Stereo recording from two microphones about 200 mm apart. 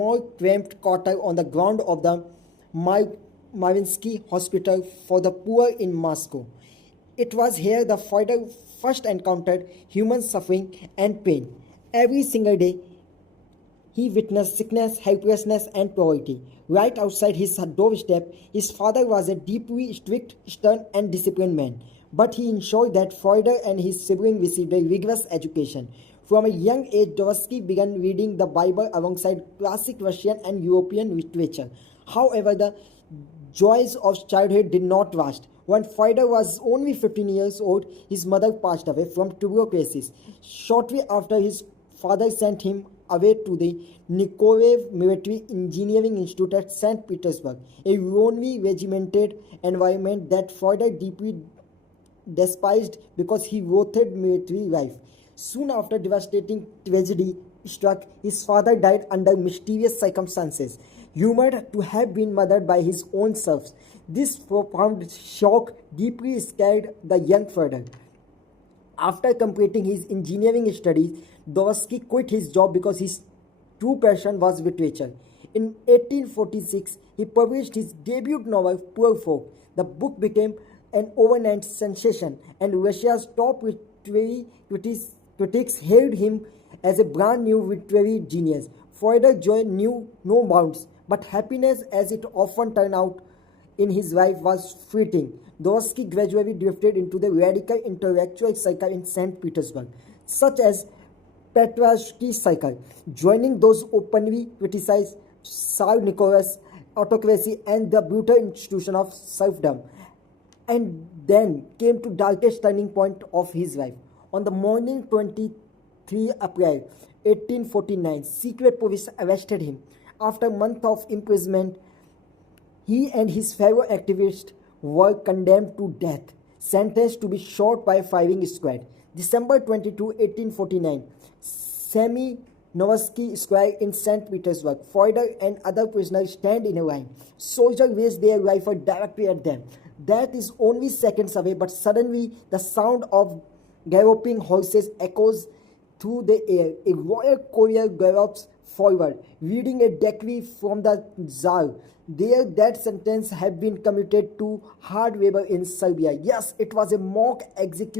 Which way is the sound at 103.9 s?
25° left (ahead or behind).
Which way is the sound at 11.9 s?
50° left (ahead or behind).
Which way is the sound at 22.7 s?
30° left (ahead or behind).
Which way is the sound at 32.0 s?
35° left (ahead or behind).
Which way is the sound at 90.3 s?
30° left (ahead or behind).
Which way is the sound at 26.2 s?
30° left (ahead or behind).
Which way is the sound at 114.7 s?
25° left (ahead or behind).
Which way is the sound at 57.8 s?
35° left (ahead or behind).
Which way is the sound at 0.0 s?
20° left (ahead or behind).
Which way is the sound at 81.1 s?
30° left (ahead or behind).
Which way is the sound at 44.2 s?
30° left (ahead or behind).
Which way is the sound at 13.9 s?
35° left (ahead or behind).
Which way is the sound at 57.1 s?
15° left (ahead or behind).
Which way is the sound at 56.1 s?
30° left (ahead or behind).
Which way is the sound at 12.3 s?
35° left (ahead or behind).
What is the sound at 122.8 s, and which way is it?
Speech, 30° left (ahead or behind).